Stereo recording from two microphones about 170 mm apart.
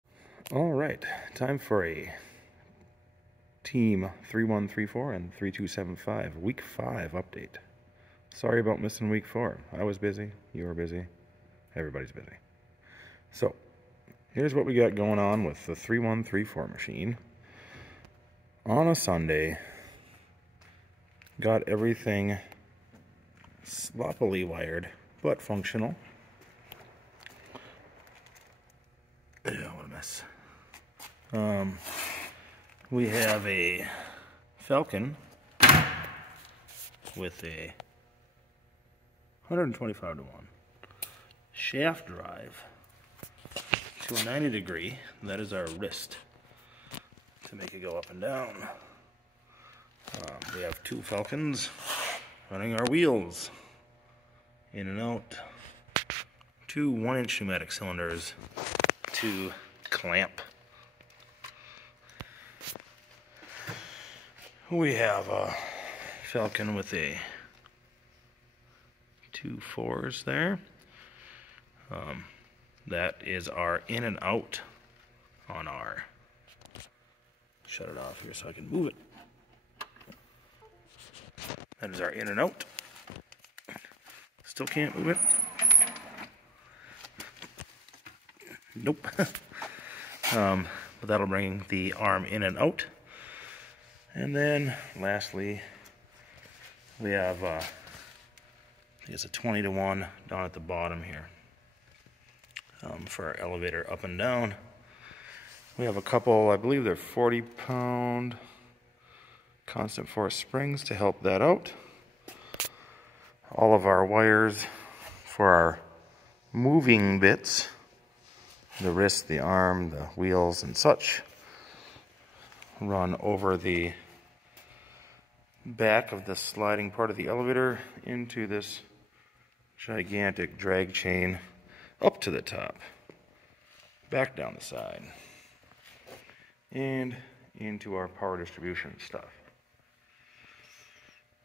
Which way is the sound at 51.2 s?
5° left (ahead or behind).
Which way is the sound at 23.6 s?
5° right (ahead or behind).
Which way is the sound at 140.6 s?
Centre (ahead or behind).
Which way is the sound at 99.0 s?
35° right (ahead or behind).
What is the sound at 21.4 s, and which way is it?
Speech, 15° right (ahead or behind).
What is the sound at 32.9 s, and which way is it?
Speech, 5° right (ahead or behind).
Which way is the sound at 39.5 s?
15° left (ahead or behind).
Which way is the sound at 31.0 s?
15° right (ahead or behind).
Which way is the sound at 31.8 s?
5° left (ahead or behind).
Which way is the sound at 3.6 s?
10° right (ahead or behind).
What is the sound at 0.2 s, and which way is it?
Speech, 10° right (ahead or behind).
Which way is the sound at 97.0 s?
15° right (ahead or behind).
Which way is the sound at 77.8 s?
25° left (ahead or behind).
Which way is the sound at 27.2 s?
10° right (ahead or behind).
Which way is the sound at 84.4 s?
10° right (ahead or behind).